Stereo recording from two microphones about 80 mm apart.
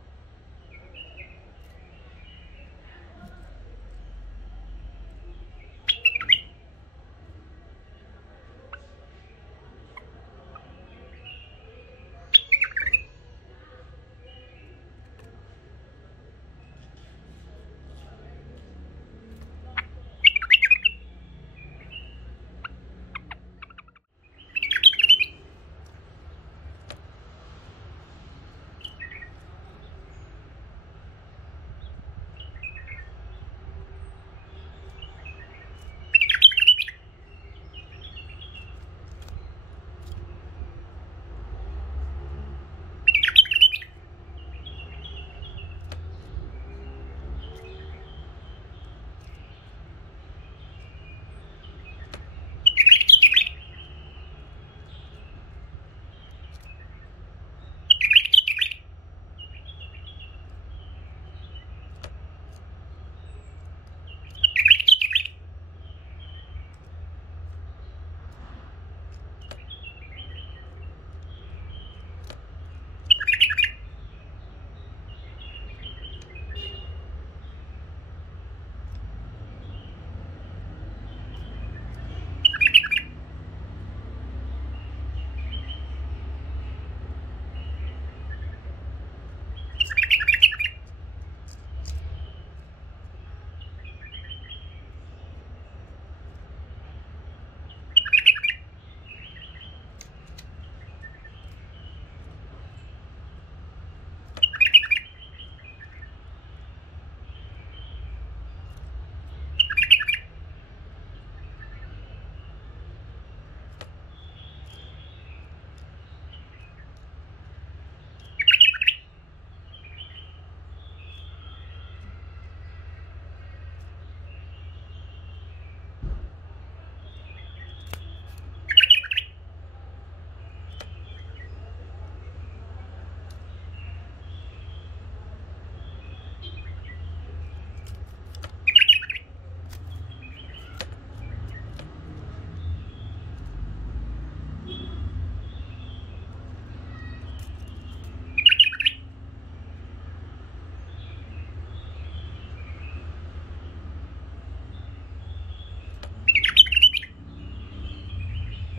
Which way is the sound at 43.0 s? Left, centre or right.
Centre.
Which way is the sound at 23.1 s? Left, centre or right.
Centre.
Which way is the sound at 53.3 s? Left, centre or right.
Centre.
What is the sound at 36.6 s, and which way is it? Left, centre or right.
Bird, centre.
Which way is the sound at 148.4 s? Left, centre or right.
Centre.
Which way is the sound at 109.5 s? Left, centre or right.
Centre.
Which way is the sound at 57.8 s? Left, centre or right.
Centre.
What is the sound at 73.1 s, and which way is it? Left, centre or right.
Bird, centre.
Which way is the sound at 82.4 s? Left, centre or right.
Centre.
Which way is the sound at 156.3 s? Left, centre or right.
Centre.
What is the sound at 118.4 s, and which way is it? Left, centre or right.
Bird, centre.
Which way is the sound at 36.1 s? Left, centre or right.
Centre.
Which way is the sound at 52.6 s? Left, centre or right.
Left.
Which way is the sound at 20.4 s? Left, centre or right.
Centre.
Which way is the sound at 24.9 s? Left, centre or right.
Centre.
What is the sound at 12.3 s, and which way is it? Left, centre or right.
Bird, right.